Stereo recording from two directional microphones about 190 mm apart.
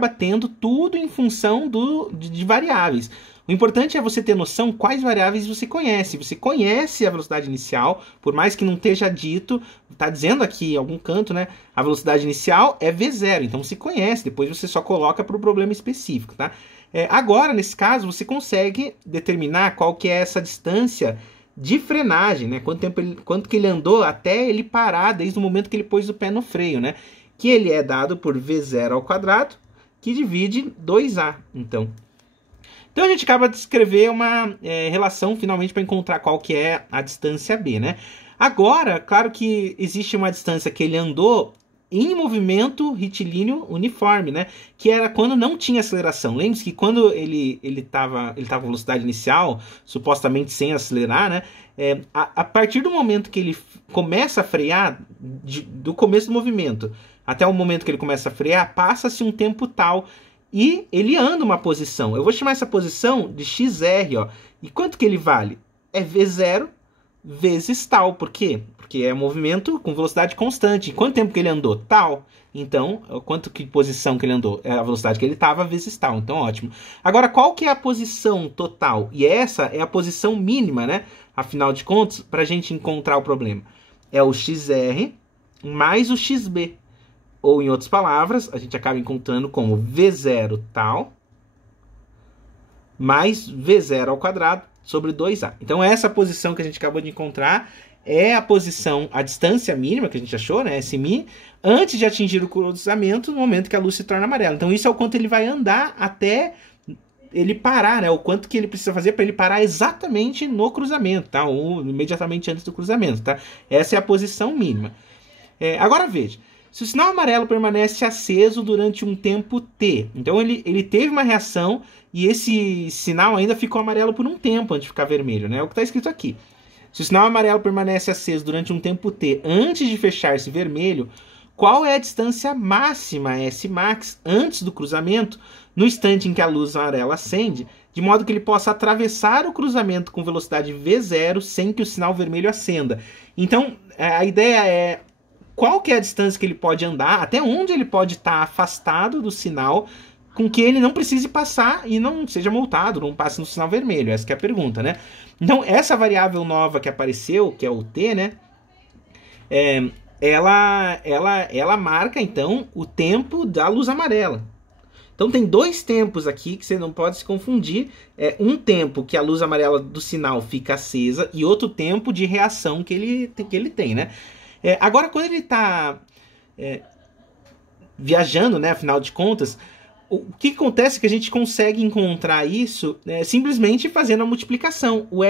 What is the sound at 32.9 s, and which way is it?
Speech, 30° right (ahead or behind).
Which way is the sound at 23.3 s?
25° right (ahead or behind).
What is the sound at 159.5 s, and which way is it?
Speech, 40° right (ahead or behind).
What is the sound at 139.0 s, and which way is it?
Speech, 35° right (ahead or behind).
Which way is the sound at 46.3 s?
35° right (ahead or behind).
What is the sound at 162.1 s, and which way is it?
Speech, 35° right (ahead or behind).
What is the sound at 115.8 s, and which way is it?
Speech, 35° right (ahead or behind).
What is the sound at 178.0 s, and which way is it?
Speech, 35° right (ahead or behind).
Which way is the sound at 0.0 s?
30° right (ahead or behind).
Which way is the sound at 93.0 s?
25° right (ahead or behind).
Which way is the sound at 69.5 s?
25° right (ahead or behind).